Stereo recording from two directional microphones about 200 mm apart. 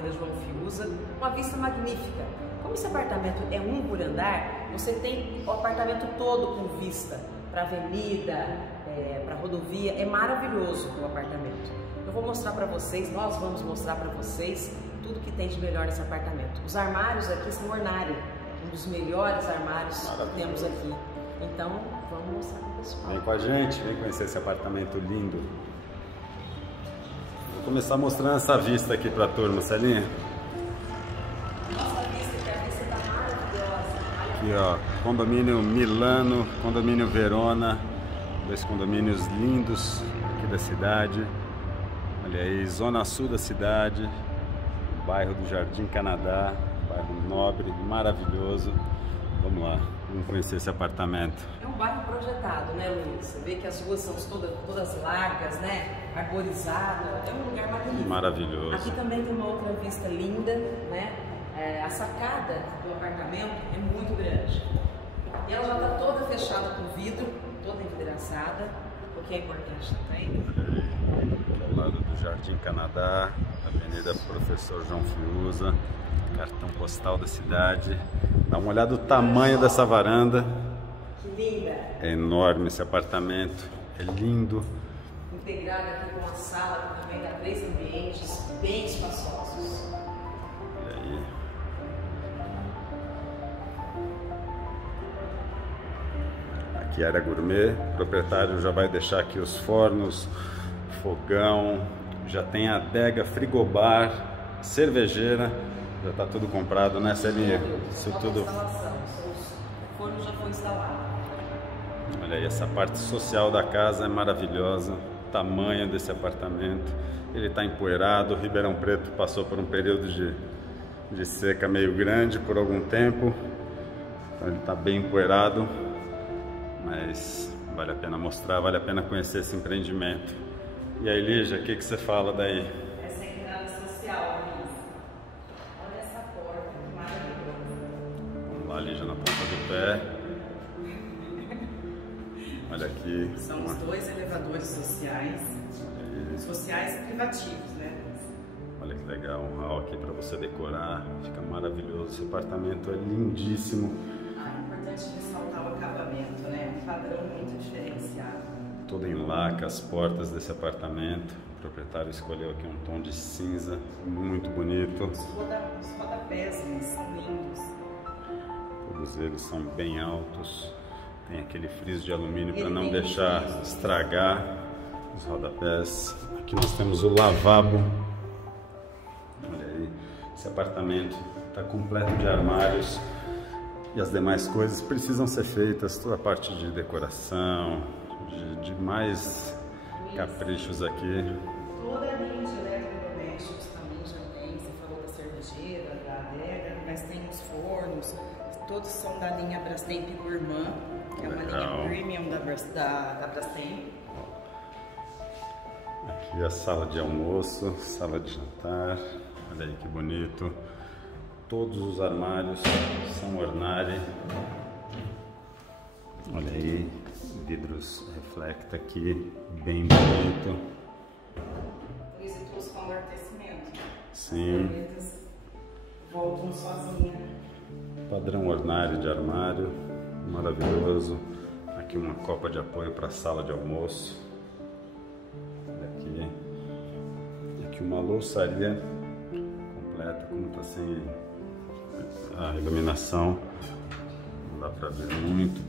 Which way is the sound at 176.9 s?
35° right (ahead or behind).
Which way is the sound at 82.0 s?
5° left (ahead or behind).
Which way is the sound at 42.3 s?
Centre (ahead or behind).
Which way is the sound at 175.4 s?
20° right (ahead or behind).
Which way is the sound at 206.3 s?
5° right (ahead or behind).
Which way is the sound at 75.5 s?
5° left (ahead or behind).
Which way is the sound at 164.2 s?
10° left (ahead or behind).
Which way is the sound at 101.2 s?
5° right (ahead or behind).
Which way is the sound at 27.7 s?
20° left (ahead or behind).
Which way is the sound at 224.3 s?
5° right (ahead or behind).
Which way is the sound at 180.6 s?
Centre (ahead or behind).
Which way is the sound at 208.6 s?
15° left (ahead or behind).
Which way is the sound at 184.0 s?
20° right (ahead or behind).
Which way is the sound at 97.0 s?
15° right (ahead or behind).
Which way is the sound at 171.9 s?
5° right (ahead or behind).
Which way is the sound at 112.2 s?
Centre (ahead or behind).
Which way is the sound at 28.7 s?
5° right (ahead or behind).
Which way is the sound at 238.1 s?
25° right (ahead or behind).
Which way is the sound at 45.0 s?
5° left (ahead or behind).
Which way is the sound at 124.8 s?
5° left (ahead or behind).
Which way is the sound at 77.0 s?
10° right (ahead or behind).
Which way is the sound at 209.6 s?
5° left (ahead or behind).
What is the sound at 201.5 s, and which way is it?
Music, centre (ahead or behind).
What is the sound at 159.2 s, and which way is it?
Speech, centre (ahead or behind).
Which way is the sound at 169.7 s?
Centre (ahead or behind).